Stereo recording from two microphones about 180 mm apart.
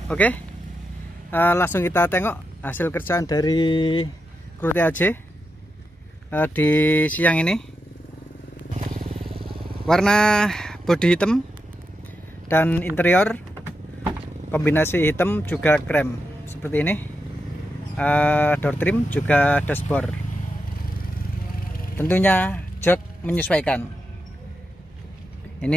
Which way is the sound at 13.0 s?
10° left (ahead or behind).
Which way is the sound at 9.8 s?
5° left (ahead or behind).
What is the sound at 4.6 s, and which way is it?
Speech, 10° left (ahead or behind).